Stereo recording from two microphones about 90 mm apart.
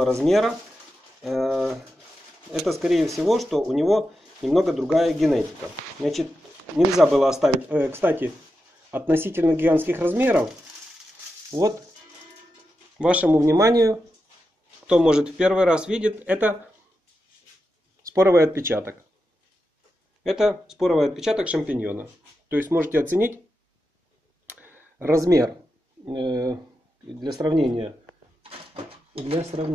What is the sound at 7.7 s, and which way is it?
Speech, 20° right (ahead or behind).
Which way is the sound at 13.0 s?
15° right (ahead or behind).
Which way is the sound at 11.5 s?
35° right (ahead or behind).